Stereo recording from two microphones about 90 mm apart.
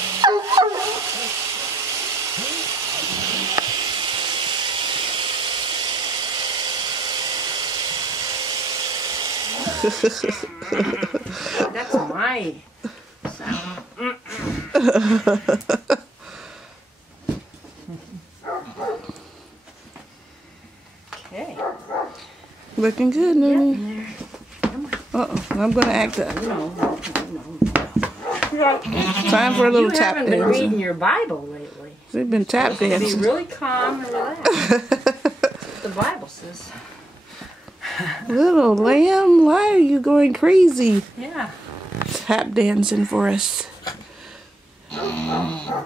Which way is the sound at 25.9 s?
5° right (ahead or behind).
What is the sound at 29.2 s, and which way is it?
Speech, centre (ahead or behind).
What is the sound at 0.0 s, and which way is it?
Dog, 45° right (ahead or behind).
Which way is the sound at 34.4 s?
5° right (ahead or behind).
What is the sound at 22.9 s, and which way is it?
Speech, 5° right (ahead or behind).